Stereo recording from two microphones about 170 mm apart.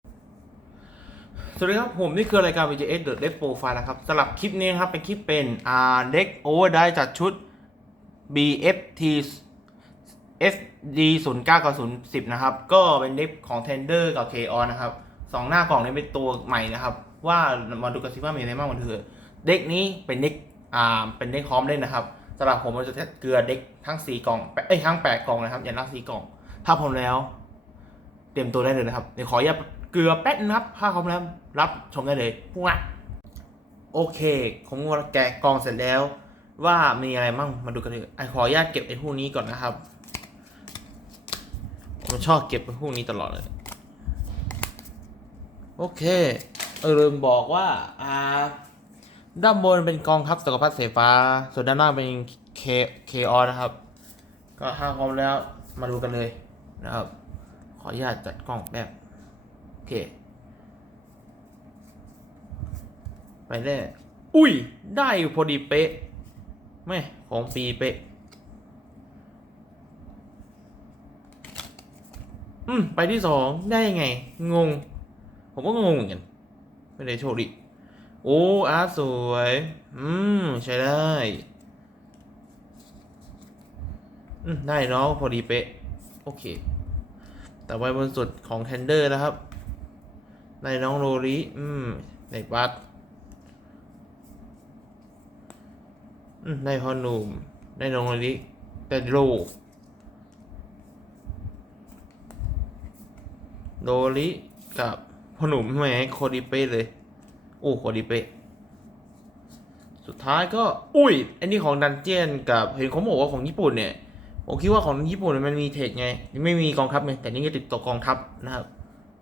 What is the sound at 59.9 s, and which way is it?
Speech, 10° right (ahead or behind).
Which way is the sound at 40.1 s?
15° left (ahead or behind).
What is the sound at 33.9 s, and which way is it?
A man's voice, 15° right (ahead or behind).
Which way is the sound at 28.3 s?
10° right (ahead or behind).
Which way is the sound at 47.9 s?
45° left (ahead or behind).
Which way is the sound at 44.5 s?
10° left (ahead or behind).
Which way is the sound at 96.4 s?
5° right (ahead or behind).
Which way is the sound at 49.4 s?
25° left (ahead or behind).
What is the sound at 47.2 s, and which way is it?
Mantra, 35° left (ahead or behind).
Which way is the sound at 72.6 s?
10° right (ahead or behind).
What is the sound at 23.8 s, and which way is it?
A man's voice, 10° right (ahead or behind).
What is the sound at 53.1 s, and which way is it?
Speech, 10° left (ahead or behind).